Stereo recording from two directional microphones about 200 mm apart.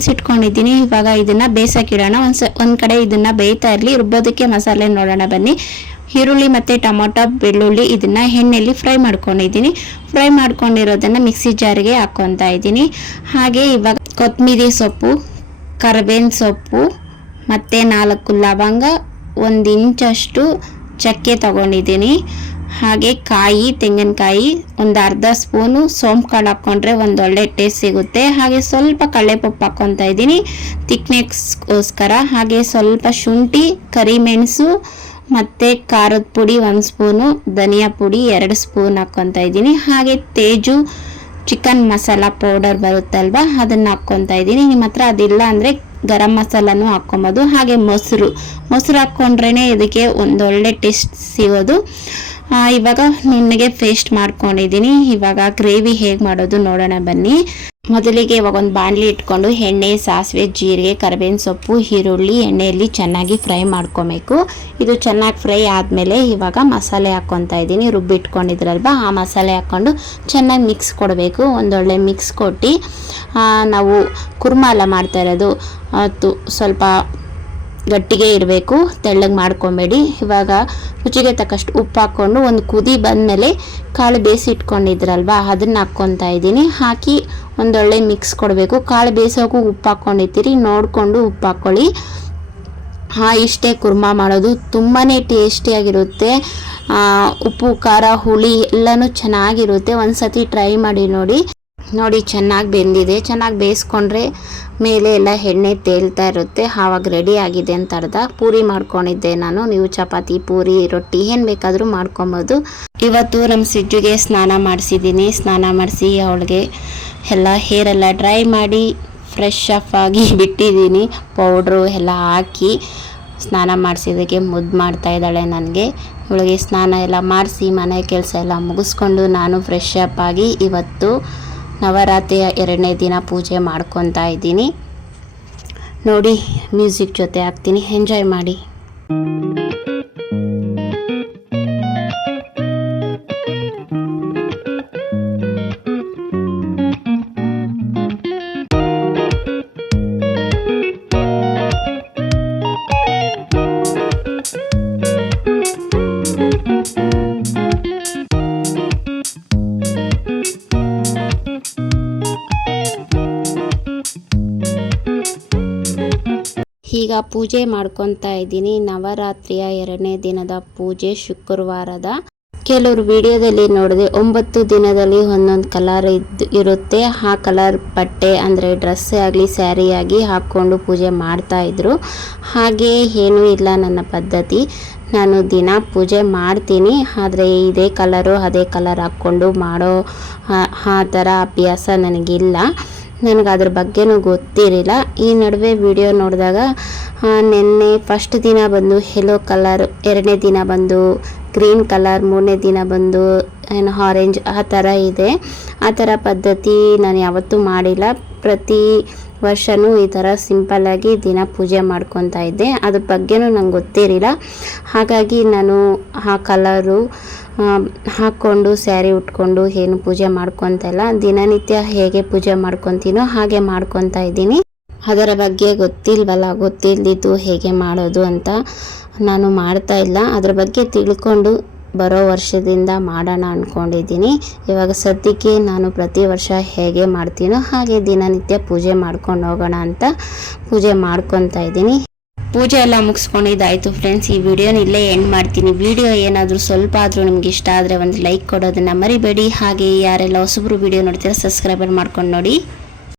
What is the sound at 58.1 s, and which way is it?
A woman's voice, 30° left (ahead or behind).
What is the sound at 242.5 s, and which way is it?
A woman's voice, 50° left (ahead or behind).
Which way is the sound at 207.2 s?
15° left (ahead or behind).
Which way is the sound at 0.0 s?
45° left (ahead or behind).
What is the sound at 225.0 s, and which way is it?
A man's voice, 30° left (ahead or behind).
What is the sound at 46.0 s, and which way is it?
A woman's voice, 35° left (ahead or behind).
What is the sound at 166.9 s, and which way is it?
A man's voice, 30° left (ahead or behind).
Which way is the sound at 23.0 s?
40° left (ahead or behind).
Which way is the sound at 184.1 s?
20° left (ahead or behind).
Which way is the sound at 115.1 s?
35° left (ahead or behind).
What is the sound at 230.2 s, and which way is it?
A woman's voice, 25° left (ahead or behind).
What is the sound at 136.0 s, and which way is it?
Speech, 20° left (ahead or behind).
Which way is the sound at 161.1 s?
Centre (ahead or behind).